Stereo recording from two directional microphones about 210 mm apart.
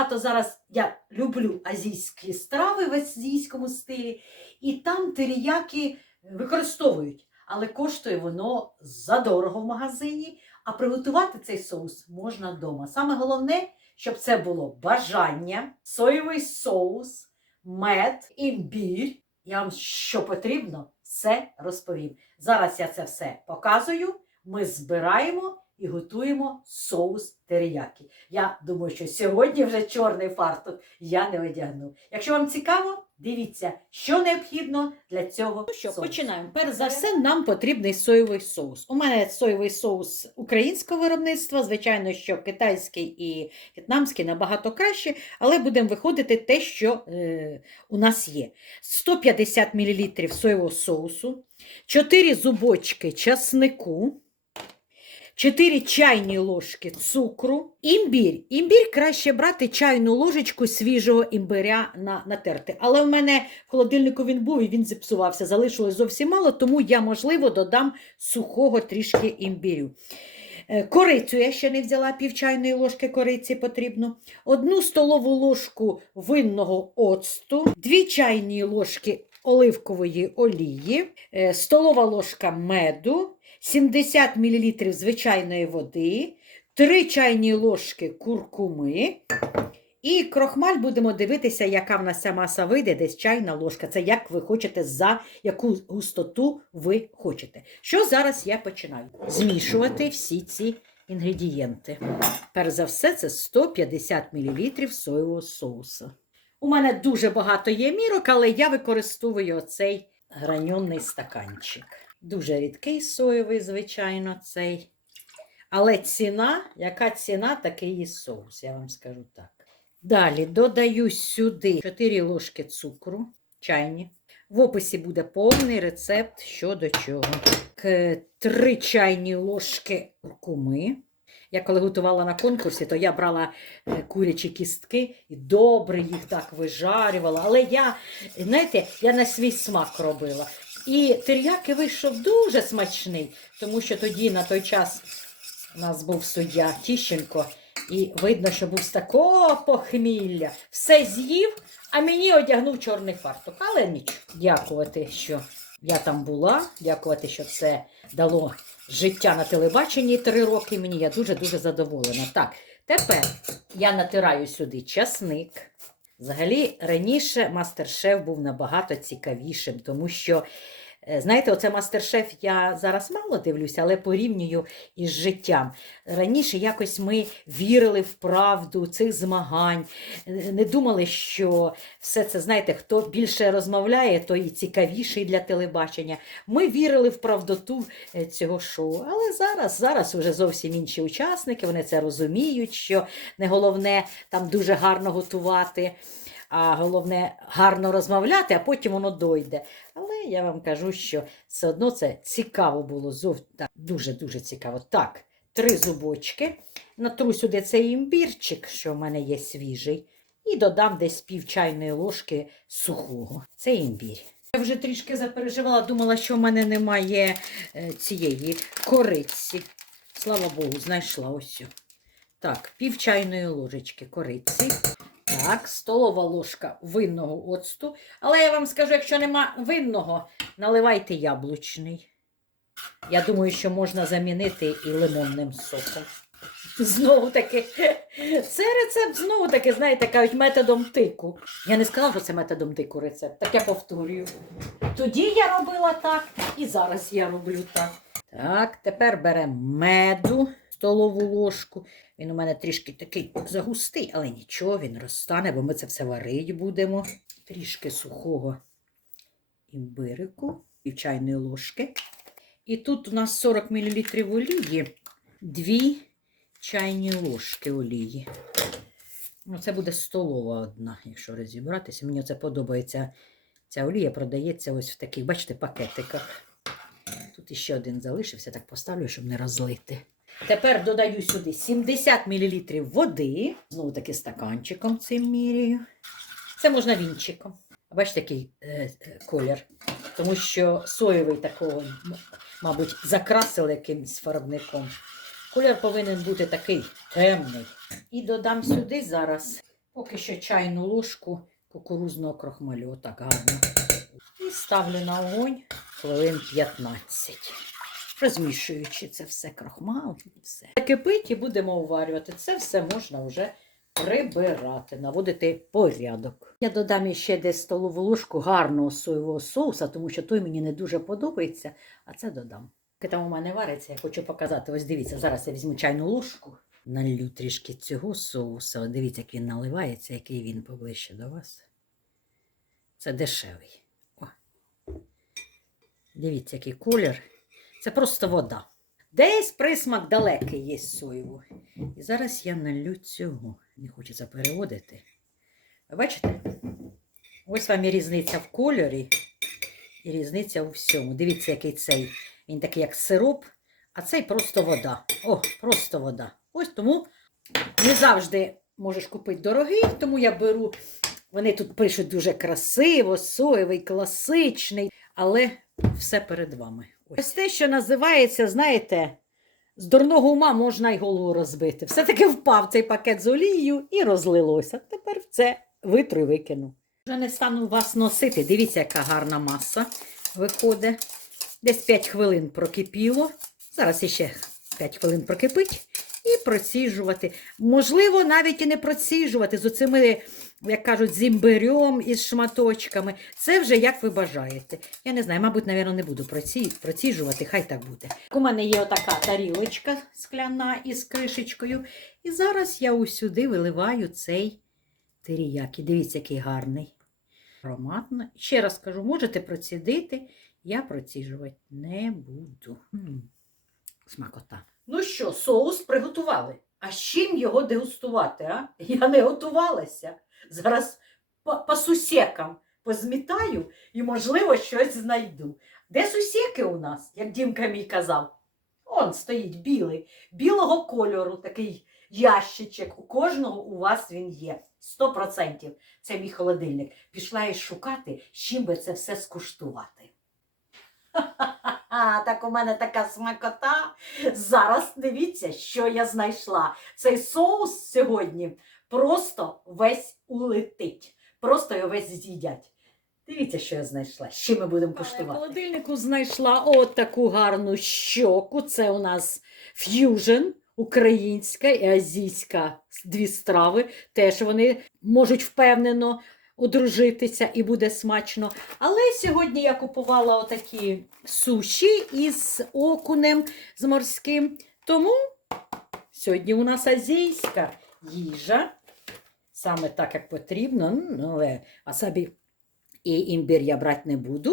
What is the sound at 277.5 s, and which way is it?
Speech, 55° left (ahead or behind).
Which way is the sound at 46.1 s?
40° left (ahead or behind).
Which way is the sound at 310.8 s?
50° left (ahead or behind).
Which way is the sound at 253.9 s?
55° left (ahead or behind).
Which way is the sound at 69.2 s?
45° left (ahead or behind).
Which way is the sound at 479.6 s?
55° left (ahead or behind).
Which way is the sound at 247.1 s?
50° left (ahead or behind).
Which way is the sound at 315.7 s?
40° left (ahead or behind).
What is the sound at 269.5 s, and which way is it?
Speech, 55° left (ahead or behind).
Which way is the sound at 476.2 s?
55° left (ahead or behind).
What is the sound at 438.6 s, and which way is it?
Speech, 5° left (ahead or behind).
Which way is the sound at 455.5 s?
45° left (ahead or behind).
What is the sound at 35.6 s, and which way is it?
A woman's voice, 30° left (ahead or behind).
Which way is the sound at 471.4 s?
55° left (ahead or behind).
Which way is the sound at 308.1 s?
45° left (ahead or behind).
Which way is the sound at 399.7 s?
40° left (ahead or behind).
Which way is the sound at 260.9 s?
50° left (ahead or behind).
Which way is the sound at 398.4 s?
20° left (ahead or behind).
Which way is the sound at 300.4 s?
55° left (ahead or behind).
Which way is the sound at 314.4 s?
55° left (ahead or behind).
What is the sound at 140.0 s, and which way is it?
Speech, 65° left (ahead or behind).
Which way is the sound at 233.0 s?
55° left (ahead or behind).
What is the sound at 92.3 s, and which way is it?
Speech, 50° left (ahead or behind).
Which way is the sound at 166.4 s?
55° left (ahead or behind).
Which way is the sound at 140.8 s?
55° left (ahead or behind).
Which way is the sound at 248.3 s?
50° left (ahead or behind).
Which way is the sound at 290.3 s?
55° left (ahead or behind).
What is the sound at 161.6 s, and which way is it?
Speech, 55° left (ahead or behind).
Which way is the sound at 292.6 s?
50° left (ahead or behind).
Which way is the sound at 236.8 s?
50° left (ahead or behind).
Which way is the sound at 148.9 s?
55° left (ahead or behind).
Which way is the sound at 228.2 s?
60° left (ahead or behind).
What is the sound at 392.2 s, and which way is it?
Speech, 50° left (ahead or behind).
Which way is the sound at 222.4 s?
55° left (ahead or behind).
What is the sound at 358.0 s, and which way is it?
Speech, 50° left (ahead or behind).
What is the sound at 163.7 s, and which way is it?
Speech, 45° left (ahead or behind).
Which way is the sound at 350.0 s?
60° left (ahead or behind).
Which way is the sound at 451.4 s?
5° left (ahead or behind).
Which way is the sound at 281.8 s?
55° left (ahead or behind).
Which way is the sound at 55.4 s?
40° left (ahead or behind).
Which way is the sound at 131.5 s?
55° left (ahead or behind).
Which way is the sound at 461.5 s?
50° left (ahead or behind).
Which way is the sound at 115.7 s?
55° left (ahead or behind).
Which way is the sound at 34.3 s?
10° left (ahead or behind).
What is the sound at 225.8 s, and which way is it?
Speech, 55° left (ahead or behind).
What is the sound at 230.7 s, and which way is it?
Speech, 55° left (ahead or behind).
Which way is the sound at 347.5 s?
55° left (ahead or behind).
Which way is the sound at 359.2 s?
55° left (ahead or behind).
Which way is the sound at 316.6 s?
15° left (ahead or behind).